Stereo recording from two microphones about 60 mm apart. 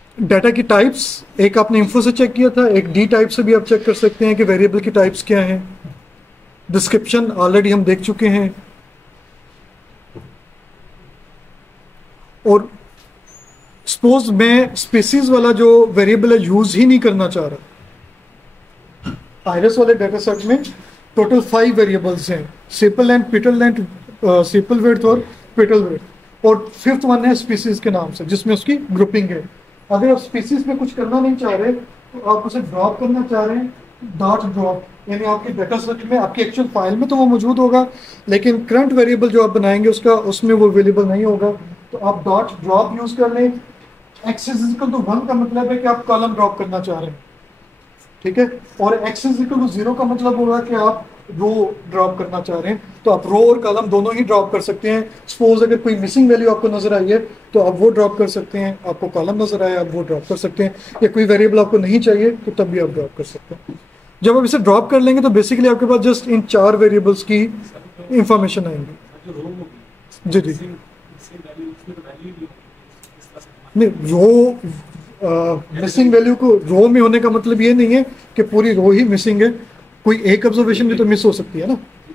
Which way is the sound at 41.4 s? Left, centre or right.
Centre.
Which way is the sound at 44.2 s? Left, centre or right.
Centre.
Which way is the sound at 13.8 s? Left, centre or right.
Centre.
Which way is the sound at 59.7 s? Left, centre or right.
Centre.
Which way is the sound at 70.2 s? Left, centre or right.
Left.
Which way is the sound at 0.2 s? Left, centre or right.
Centre.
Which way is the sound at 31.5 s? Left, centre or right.
Centre.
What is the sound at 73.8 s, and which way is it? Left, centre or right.
A man's voice, centre.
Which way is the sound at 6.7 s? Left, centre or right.
Centre.